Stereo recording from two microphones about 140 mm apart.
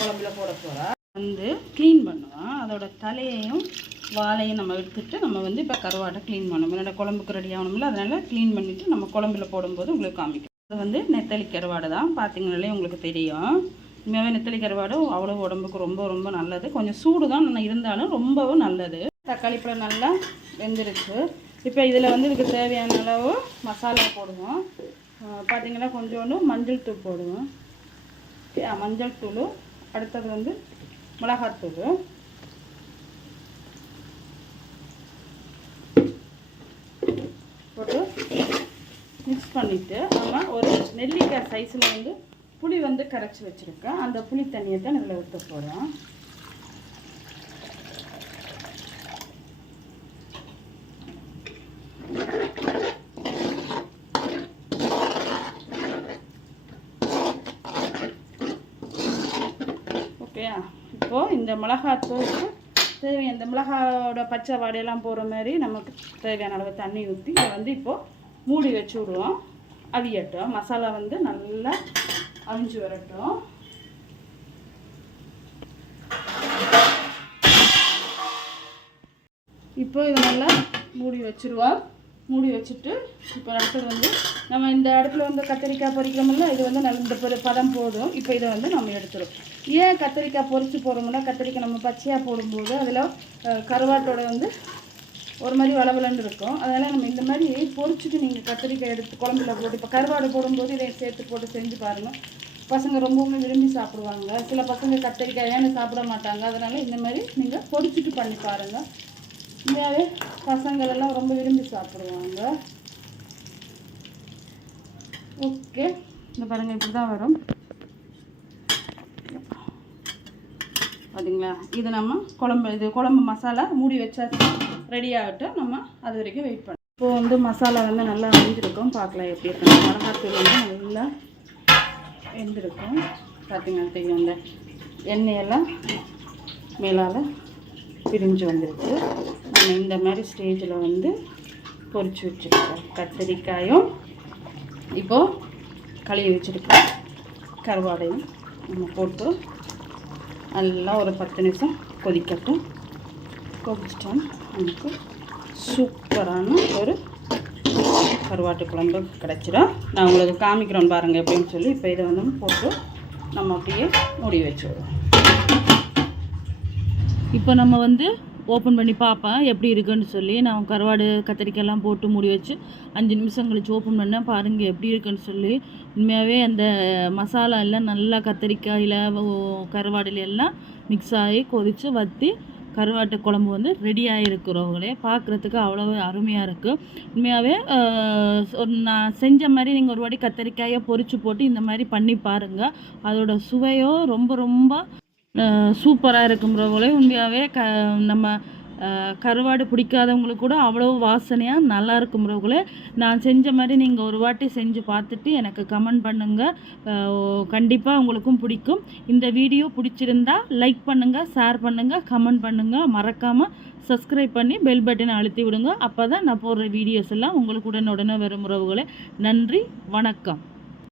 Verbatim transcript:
குழம்புல போட போகிறோம். வந்து க்ளீன் பண்ணுவோம். அதோட தலையையும் வாழையும் நம்ம எடுத்துகிட்டு நம்ம வந்து இப்போ கருவாட்டை க்ளீன் பண்ணணும். என்னோட குழம்புக்கு ரெடி ஆகணும்ல, அதனால் க்ளீன் பண்ணிவிட்டு நம்ம குழம்புல போடும்போது உங்களுக்கு காமிக்கும். அது வந்து நெத்தலி கருவாடு தான், பார்த்தீங்கனாலே உங்களுக்கு தெரியும். உண்மையாகவே நெத்தலி கருவாடு அவ்வளோ உடம்புக்கு ரொம்ப ரொம்ப நல்லது. கொஞ்சம் சூடு தான் இருந்தாலும் ரொம்பவும் நல்லது. தக்காளி பழம் நல்லா வெந்துருச்சு. இப்போ இதில் வந்து இதுக்கு தேவையான அளவு மசாலா போடுவோம். பார்த்திங்கன்னா கொஞ்சோண்டு மஞ்சள் தூள் போடுவோம். மஞ்சள் தூள், அடுத்தது வந்து மிளகாத்தூள், போட்டு மிக்ஸ் பண்ணிவிட்டு நம்ம ஒரு நெல்லிக்காய் சைஸில் வந்து புளி வந்து கரைச்சி வச்சுருக்கேன். அந்த புளி தண்ணியை தான் இதில் ஊற்ற போகிறோம். ஓகேயா? இப்போது இந்த மிளகாத்தூள் தேவை, இந்த மிளகாவோட பச்சை வாடையெல்லாம் போகிற மாதிரி நமக்கு தேவையான அளவு தண்ணி ஊற்றி இதை வந்து இப்போது மூடி வச்சு விடுவோம். அவியட்டும். மசாலா வந்து நல்லா அவிஞ்சு வரட்டும். இப்போ இதை நல்லா மூடி வச்சுருவோம். மூடி வச்சுட்டு இப்போ அடுத்தது வந்து நம்ம இந்த இடத்துல வந்து கத்திரிக்காய் பொரிக்கிறோம்ல, இது வந்து நல்ல இந்த பதம் போதும். இப்போ இதை வந்து நம்ம எடுத்துடும். ஏன் கத்திரிக்காய் பொரித்து போடுறோம்னா, கத்திரிக்காய் நம்ம பச்சையாக போடும்போது அதில் கருவாட்டோட வந்து ஒரு மாதிரி வளவலன்னு இருக்கும். அதனால் நம்ம இந்த மாதிரி பொரிச்சுட்டு நீங்கள் கத்திரிக்காய் எடுத்து குழம்புல போட்டு இப்போ கருவாடு போடும்போது இதை சேர்த்து போட்டு செஞ்சு பாருங்கள். பசங்க ரொம்பவுமே விரும்பி சாப்பிடுவாங்க. சில பசங்க கத்திரிக்காய் ஏன்னு சாப்பிட மாட்டாங்க. அதனால் இந்த மாதிரி நீங்கள் பொரிச்சுட்டு பண்ணி பாருங்கள். உண்மையாகவே பசங்களெல்லாம் ரொம்ப விரும்பி சாப்பிடுவாங்க. ஓகே, இந்த பாருங்கள் இப்படி தான் வரும். பார்த்தீங்களா? இது நம்ம குழம்பு, இது குழம்பு மசாலா மூடி வச்சாச்சு, ரெடி ஆகட்டும். நம்ம அது வரைக்கும் வெயிட் பண்ணோம். இப்போது வந்து மசாலா வந்து நல்லா வெந்திருக்கும். பார்க்கலாம் எப்படி இருக்கணும். மிளகாத்தூள் வந்து நல்லா வெந்திருக்கும். பார்த்தீங்கன்னா தெரியும், இந்த எண்ணெயெல்லாம் மேலால் பிரிஞ்சு வந்துருக்கு. நம்ம இந்த மாதிரி ஸ்டேஜில் வந்து பொரிச்சு வச்சுருக்கோம். கத்திரிக்காயும் இப்போது கழுவி வச்சுருக்கோம். கருவாடையும் நம்ம போட்டு நல்லா ஒரு பத்து நிமிஷம் கொதிக்கட்டும். கொதிச்சிட்டோம். நமக்கு சூப்பரான ஒரு கருவாட்டு குழம்பு கிடச்சிடும். நான் உங்களுக்கு காமிக்கிறோன்னு பாருங்கள் எப்படின்னு சொல்லி. இப்போ இதை வந்து போட்டு நம்ம அப்படியே மூடி வச்சுடுவோம். இப்போ நம்ம வந்து ஓப்பன் பண்ணி பார்ப்பேன் எப்படி இருக்குன்னு சொல்லி. நான் கருவாடு கத்திரிக்காயெல்லாம் போட்டு மூடி வச்சு அஞ்சு நிமிஷம் கழிச்சு ஓப்பன் பண்ணேன். பாருங்கள் எப்படி இருக்குன்னு சொல்லி. உண்மையாகவே அந்த மசாலா எல்லாம் நல்லா கத்திரிக்காயில் கருவாடில் எல்லாம் மிக்ஸ் ஆகி கொதித்து வற்றி கருவாட்டு குழம்பு வந்து ரெடி ஆகிருக்கிறவங்களே பார்க்குறதுக்கு அவ்வளோ அருமையாக இருக்குது. உண்மையாகவே ஒரு நான் செஞ்ச மாதிரி நீங்கள் ஒரு வாட்டி கத்திரிக்காயை பொரித்து போட்டு இந்த மாதிரி பண்ணி பாருங்கள். அதோட சுவையோ ரொம்ப ரொம்ப சூப்பராக இருக்குங்கிறவங்களே. உண்மையாகவே க நம்ம கருவாடு பிடிக்காதவங்களுக்கு கூட அவ்வளோ வாசனையாக நல்லா இருக்குங்கிறவங்களே. நான் செஞ்ச மாதிரி நீங்கள் ஒரு வாட்டி செஞ்சு பார்த்துட்டு எனக்கு கமெண்ட் பண்ணுங்கள். கண்டிப்பாக உங்களுக்கும் பிடிக்கும். இந்த வீடியோ பிடிச்சிருந்தா லைக் பண்ணுங்கள், ஷேர் பண்ணுங்கள், கமெண்ட் பண்ணுங்கள். மறக்காமல் சப்ஸ்கிரைப் பண்ணி பெல் பட்டனை அழுத்தி விடுங்க. அப்போ தான் நான் போடுற வீடியோஸ் எல்லாம் உங்களுக்கு உடனே உடனே வரும் உறவுகளே. நன்றி, வணக்கம்.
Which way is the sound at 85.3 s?
25° right (ahead or behind).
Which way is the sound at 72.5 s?
20° right (ahead or behind).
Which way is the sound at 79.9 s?
20° right (ahead or behind).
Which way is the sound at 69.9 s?
10° right (ahead or behind).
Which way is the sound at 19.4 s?
20° right (ahead or behind).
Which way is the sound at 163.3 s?
20° right (ahead or behind).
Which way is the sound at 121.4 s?
5° right (ahead or behind).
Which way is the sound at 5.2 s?
5° left (ahead or behind).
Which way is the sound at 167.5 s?
55° right (ahead or behind).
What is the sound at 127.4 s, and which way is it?
Speech, 20° right (ahead or behind).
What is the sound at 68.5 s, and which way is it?
A woman's voice, 20° right (ahead or behind).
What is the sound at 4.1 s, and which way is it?
Speech, 10° left (ahead or behind).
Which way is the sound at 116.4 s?
10° right (ahead or behind).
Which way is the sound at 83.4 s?
40° right (ahead or behind).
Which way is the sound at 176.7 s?
55° right (ahead or behind).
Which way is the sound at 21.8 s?
10° right (ahead or behind).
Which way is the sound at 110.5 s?
30° right (ahead or behind).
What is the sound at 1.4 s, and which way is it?
Dishes, 5° right (ahead or behind).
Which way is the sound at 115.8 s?
30° right (ahead or behind).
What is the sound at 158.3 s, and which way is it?
Speech, 10° right (ahead or behind).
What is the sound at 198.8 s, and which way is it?
A woman's voice, 65° right (ahead or behind).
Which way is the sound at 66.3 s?
5° right (ahead or behind).